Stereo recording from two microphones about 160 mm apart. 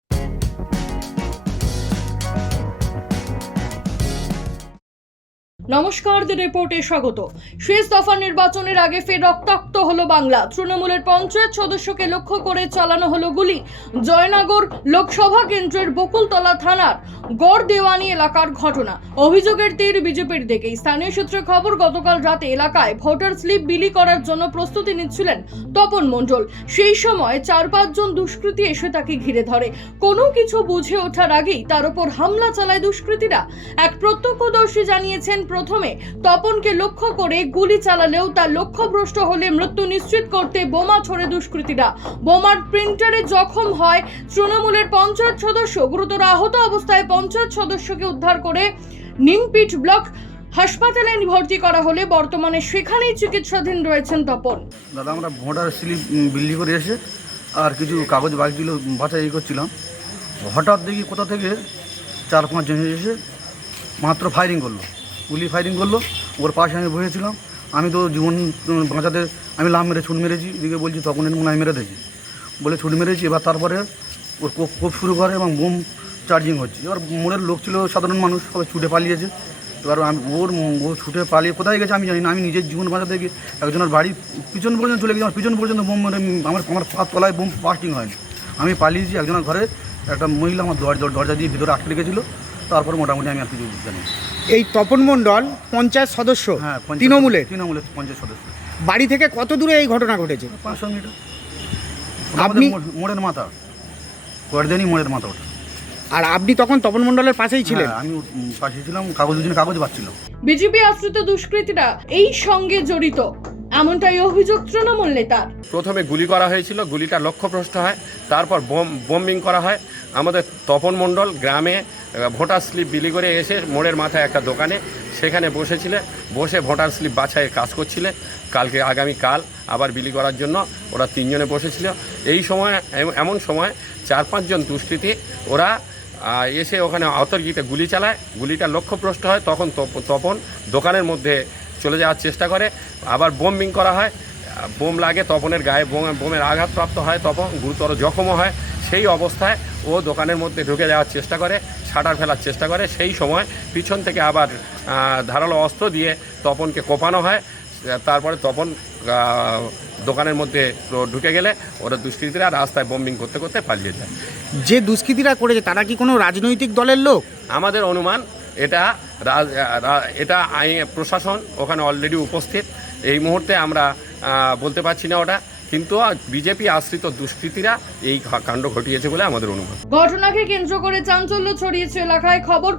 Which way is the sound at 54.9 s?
Centre (ahead or behind).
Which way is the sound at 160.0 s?
15° left (ahead or behind).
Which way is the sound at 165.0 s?
Centre (ahead or behind).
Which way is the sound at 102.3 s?
5° left (ahead or behind).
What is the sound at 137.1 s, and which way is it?
Speech, 15° left (ahead or behind).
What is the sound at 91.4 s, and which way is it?
A man's voice, 10° left (ahead or behind).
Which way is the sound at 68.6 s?
5° left (ahead or behind).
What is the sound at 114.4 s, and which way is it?
Speech, 50° right (ahead or behind).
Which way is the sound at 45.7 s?
45° right (ahead or behind).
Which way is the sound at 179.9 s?
50° right (ahead or behind).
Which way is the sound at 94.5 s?
5° left (ahead or behind).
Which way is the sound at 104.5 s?
10° left (ahead or behind).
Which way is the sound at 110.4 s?
50° right (ahead or behind).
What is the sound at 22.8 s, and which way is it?
A woman's voice, 45° right (ahead or behind).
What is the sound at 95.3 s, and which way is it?
Speech, 20° left (ahead or behind).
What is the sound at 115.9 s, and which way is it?
A man's voice, 15° left (ahead or behind).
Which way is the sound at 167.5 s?
15° left (ahead or behind).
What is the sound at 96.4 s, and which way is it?
A man's voice, 5° left (ahead or behind).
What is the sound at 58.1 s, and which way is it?
A man's voice, 10° left (ahead or behind).